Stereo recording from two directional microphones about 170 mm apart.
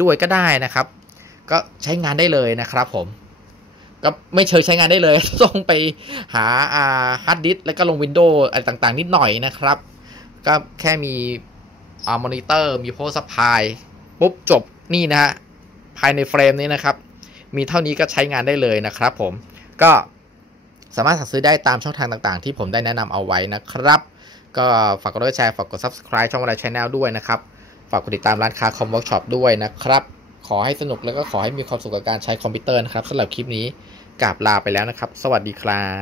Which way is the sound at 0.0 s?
10° right (ahead or behind).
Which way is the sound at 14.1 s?
15° right (ahead or behind).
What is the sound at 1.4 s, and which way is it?
Speech, 20° right (ahead or behind).